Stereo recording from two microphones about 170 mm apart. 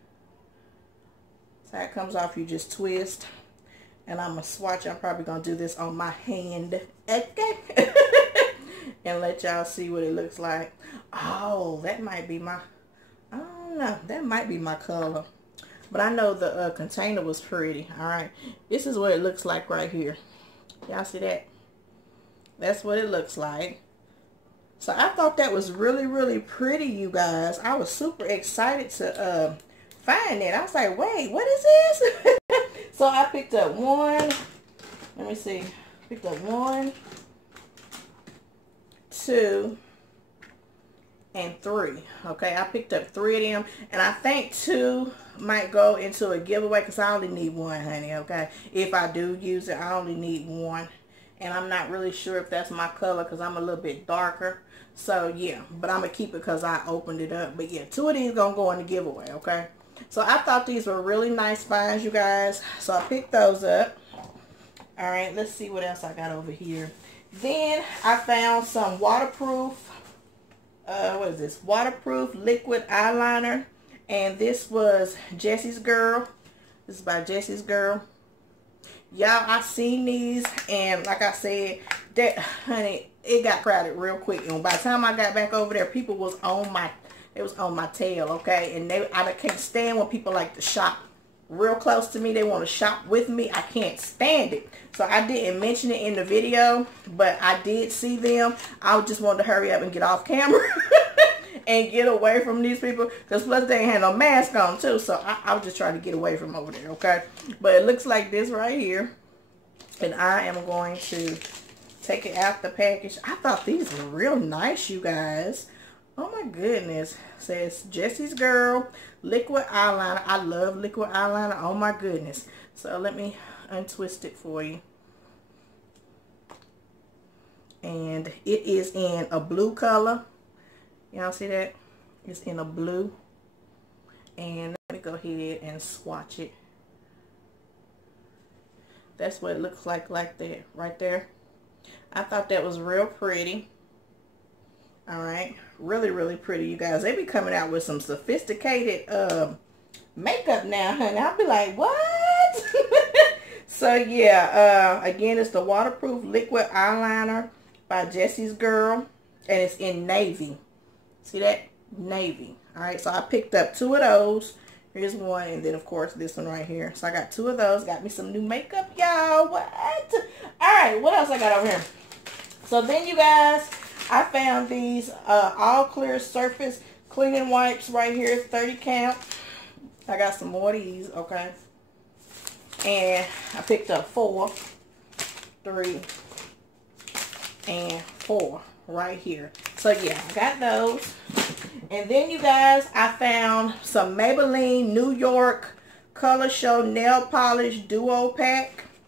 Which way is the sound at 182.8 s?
10° right (ahead or behind).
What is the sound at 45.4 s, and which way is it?
Speech, 10° left (ahead or behind).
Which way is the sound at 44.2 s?
10° left (ahead or behind).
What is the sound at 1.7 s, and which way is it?
Speech, 15° left (ahead or behind).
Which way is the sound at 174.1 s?
5° left (ahead or behind).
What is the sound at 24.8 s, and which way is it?
Speech, 30° left (ahead or behind).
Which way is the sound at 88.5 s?
15° left (ahead or behind).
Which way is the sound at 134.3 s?
15° left (ahead or behind).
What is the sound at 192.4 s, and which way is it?
Speech, 5° left (ahead or behind).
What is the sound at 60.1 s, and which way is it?
Speech, 20° left (ahead or behind).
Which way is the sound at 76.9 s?
20° left (ahead or behind).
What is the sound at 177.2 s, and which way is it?
Speech, 5° left (ahead or behind).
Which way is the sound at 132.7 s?
30° left (ahead or behind).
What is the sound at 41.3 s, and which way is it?
Speech, 15° left (ahead or behind).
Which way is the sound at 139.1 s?
30° left (ahead or behind).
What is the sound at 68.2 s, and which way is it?
Speech, 10° left (ahead or behind).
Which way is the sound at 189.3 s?
15° left (ahead or behind).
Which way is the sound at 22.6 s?
30° left (ahead or behind).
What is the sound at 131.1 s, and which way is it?
Speech, 10° left (ahead or behind).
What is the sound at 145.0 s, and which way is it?
Speech, 20° left (ahead or behind).